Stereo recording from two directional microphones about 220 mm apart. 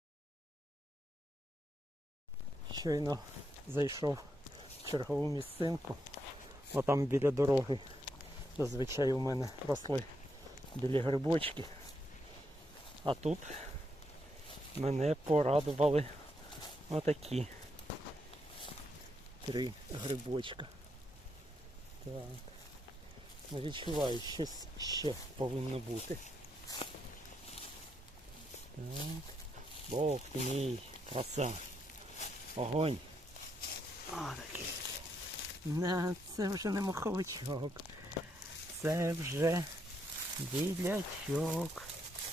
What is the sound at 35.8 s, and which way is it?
Speech, 15° right (ahead or behind).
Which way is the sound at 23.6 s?
20° right (ahead or behind).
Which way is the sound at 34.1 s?
Centre (ahead or behind).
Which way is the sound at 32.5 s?
25° right (ahead or behind).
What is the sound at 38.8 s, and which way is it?
Speech, 15° right (ahead or behind).